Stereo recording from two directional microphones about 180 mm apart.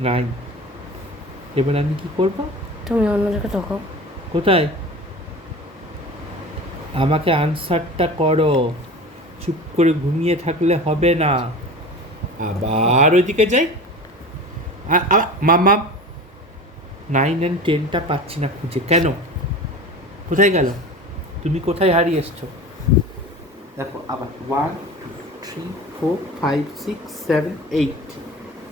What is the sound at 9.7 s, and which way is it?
Speech, 35° right (ahead or behind).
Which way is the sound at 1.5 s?
35° right (ahead or behind).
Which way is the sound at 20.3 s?
45° right (ahead or behind).